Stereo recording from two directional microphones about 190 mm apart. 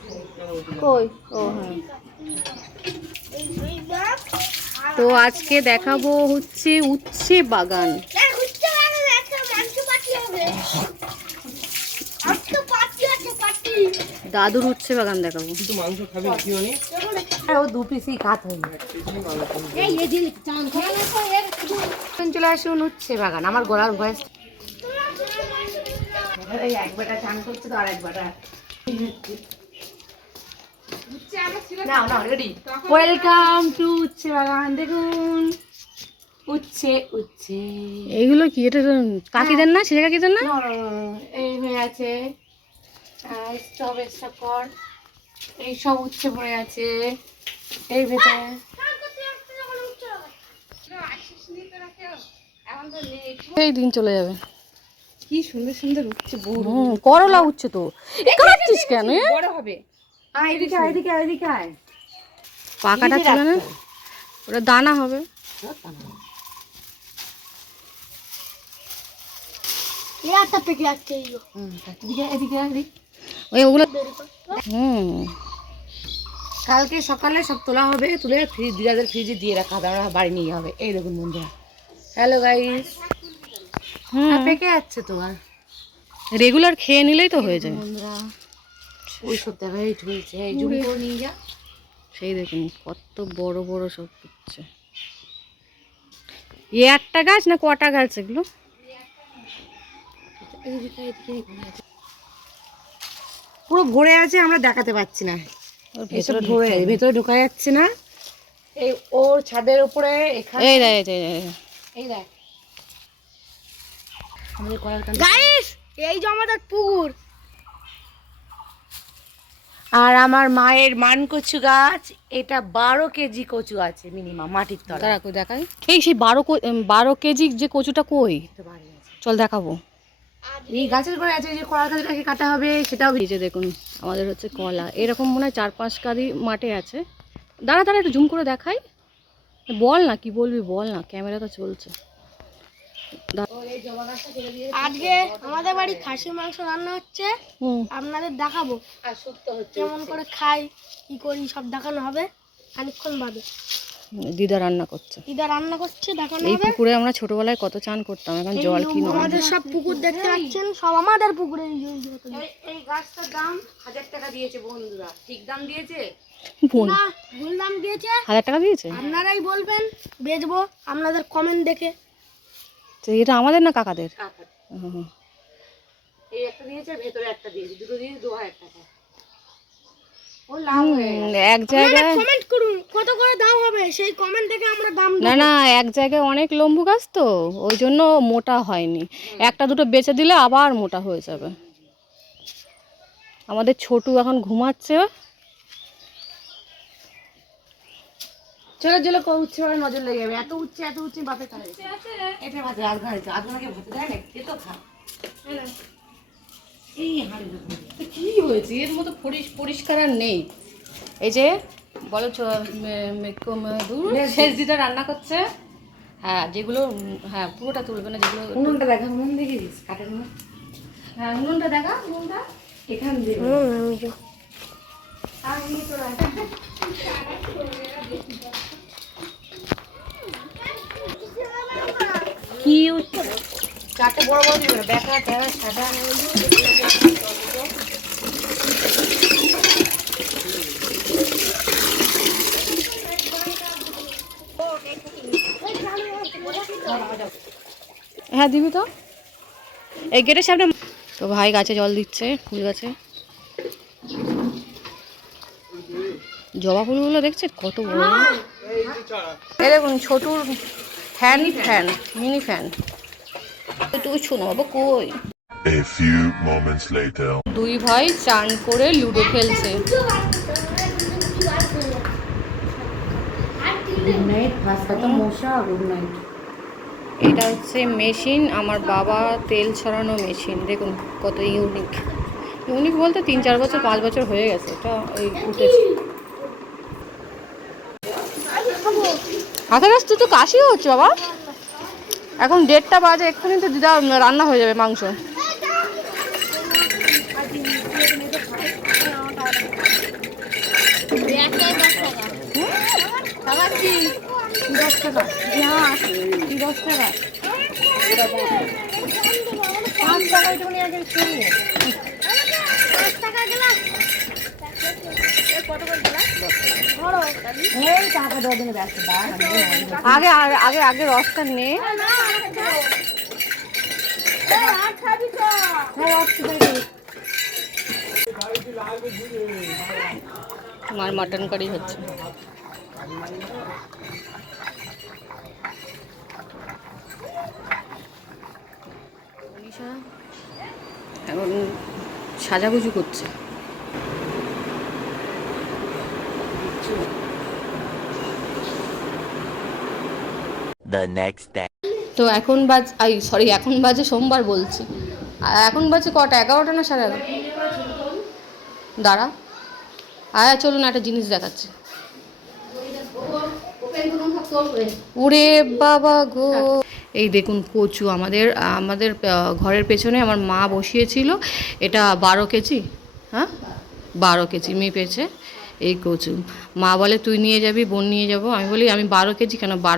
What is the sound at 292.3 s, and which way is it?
Speech, 5° right (ahead or behind).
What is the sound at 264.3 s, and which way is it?
Speech, 10° left (ahead or behind).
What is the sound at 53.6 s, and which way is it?
Speech, centre (ahead or behind).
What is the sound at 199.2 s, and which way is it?
Speech, 45° left (ahead or behind).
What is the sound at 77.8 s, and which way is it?
Speech, 35° right (ahead or behind).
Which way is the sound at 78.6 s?
55° right (ahead or behind).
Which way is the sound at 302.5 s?
15° right (ahead or behind).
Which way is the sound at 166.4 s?
5° left (ahead or behind).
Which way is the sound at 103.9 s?
50° right (ahead or behind).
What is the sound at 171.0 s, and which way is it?
Speech, 25° right (ahead or behind).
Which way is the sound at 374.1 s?
Centre (ahead or behind).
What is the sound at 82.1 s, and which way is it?
Speech, 50° right (ahead or behind).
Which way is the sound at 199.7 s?
30° left (ahead or behind).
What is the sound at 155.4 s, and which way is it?
A woman's voice, 10° right (ahead or behind).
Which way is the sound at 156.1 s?
30° right (ahead or behind).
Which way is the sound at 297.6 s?
10° right (ahead or behind).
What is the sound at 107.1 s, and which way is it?
Speech, 40° right (ahead or behind).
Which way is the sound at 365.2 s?
Centre (ahead or behind).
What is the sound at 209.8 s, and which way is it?
A woman's voice, 40° right (ahead or behind).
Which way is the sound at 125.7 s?
5° left (ahead or behind).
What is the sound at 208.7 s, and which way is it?
A woman's voice, 55° right (ahead or behind).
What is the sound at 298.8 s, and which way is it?
Cutlery, 10° right (ahead or behind).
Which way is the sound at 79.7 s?
50° right (ahead or behind).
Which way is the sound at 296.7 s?
10° right (ahead or behind).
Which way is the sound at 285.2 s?
10° left (ahead or behind).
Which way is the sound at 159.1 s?
50° right (ahead or behind).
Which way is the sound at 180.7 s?
5° left (ahead or behind).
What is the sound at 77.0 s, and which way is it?
Speech, 45° right (ahead or behind).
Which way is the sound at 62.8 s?
5° left (ahead or behind).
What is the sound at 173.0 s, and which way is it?
A woman's voice, 5° left (ahead or behind).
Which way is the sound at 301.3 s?
40° left (ahead or behind).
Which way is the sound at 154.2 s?
Centre (ahead or behind).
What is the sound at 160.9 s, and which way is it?
A woman's voice, 10° right (ahead or behind).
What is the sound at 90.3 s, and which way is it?
Speech, 50° right (ahead or behind).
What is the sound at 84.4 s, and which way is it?
Speech, 55° right (ahead or behind).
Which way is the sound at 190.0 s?
Centre (ahead or behind).